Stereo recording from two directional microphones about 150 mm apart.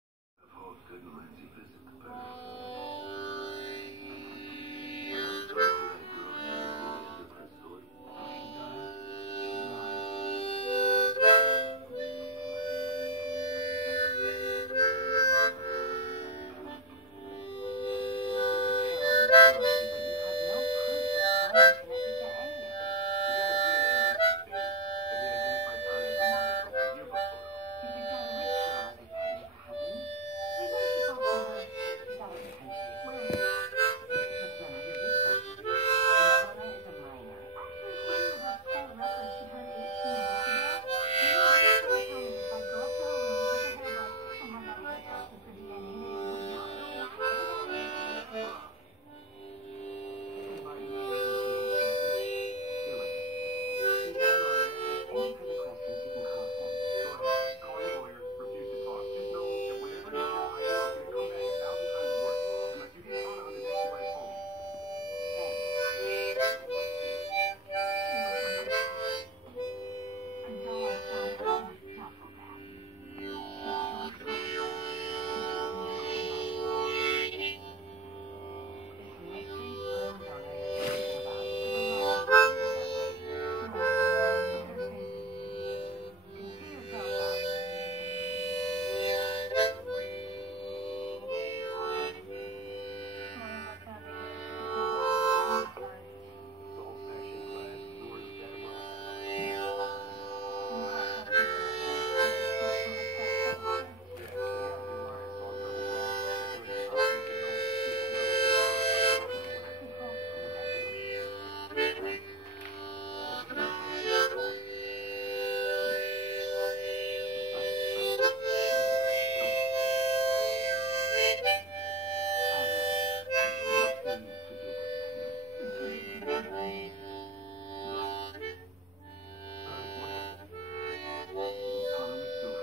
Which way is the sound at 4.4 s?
35° left (ahead or behind).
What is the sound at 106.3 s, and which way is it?
Harmonica, 35° left (ahead or behind).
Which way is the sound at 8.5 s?
45° left (ahead or behind).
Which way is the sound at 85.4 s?
35° left (ahead or behind).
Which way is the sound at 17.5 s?
35° left (ahead or behind).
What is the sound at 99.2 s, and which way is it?
Music, 35° left (ahead or behind).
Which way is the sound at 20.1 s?
35° right (ahead or behind).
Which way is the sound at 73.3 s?
40° left (ahead or behind).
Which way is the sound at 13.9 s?
40° left (ahead or behind).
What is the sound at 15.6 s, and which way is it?
Music, 40° left (ahead or behind).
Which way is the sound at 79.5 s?
45° left (ahead or behind).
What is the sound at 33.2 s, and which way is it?
Harmonica, 40° left (ahead or behind).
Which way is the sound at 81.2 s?
40° left (ahead or behind).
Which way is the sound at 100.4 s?
40° left (ahead or behind).